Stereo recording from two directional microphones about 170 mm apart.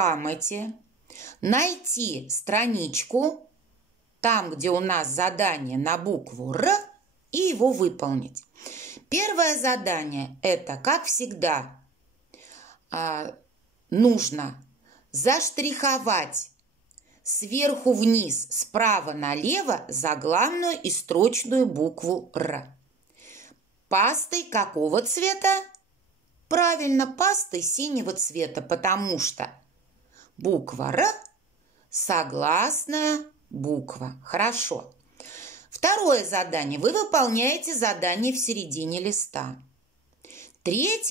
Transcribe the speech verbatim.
грамоте найти страничку, там, где у нас задание на букву Р, и его выполнить. Первое задание – это, как всегда, нужно заштриховать сверху вниз, справа налево заглавную и строчную букву Р. Пастой какого цвета? Правильно, пастой синего цвета, потому что буква Р – согласная буква. Хорошо. Второе задание. Вы выполняете задание в середине листа. Третье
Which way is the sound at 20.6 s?
15° left (ahead or behind).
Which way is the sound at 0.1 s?
15° left (ahead or behind).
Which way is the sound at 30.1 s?
15° left (ahead or behind).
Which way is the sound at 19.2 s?
15° left (ahead or behind).